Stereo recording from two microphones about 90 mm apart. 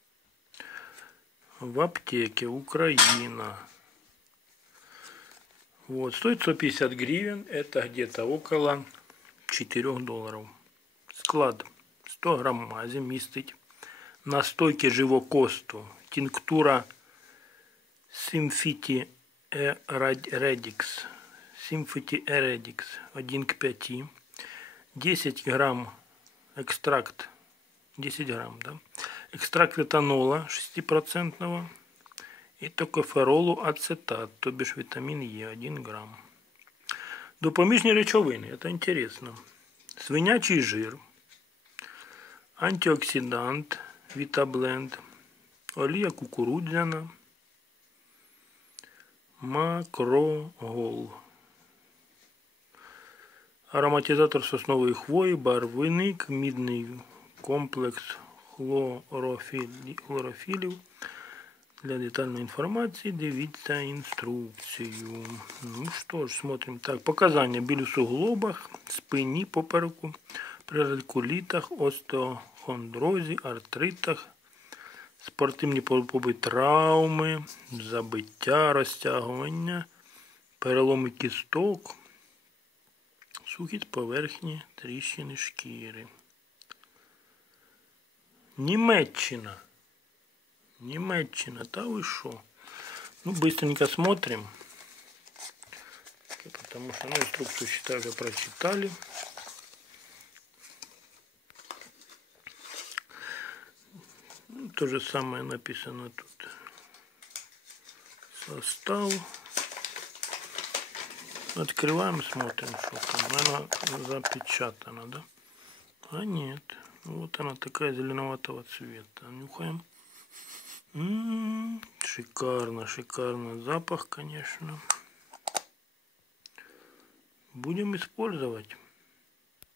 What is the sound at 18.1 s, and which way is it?
Speech, 40° right (ahead or behind).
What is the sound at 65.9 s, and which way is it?
Speech, 50° right (ahead or behind).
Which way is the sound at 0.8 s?
15° right (ahead or behind).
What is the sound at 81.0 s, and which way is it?
Speech, 30° right (ahead or behind).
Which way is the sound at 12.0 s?
45° right (ahead or behind).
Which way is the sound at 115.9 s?
55° right (ahead or behind).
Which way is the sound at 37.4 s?
40° right (ahead or behind).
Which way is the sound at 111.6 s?
60° right (ahead or behind).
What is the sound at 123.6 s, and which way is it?
Speech, 30° right (ahead or behind).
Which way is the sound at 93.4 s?
90° right.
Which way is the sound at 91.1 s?
40° right (ahead or behind).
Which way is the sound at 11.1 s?
40° right (ahead or behind).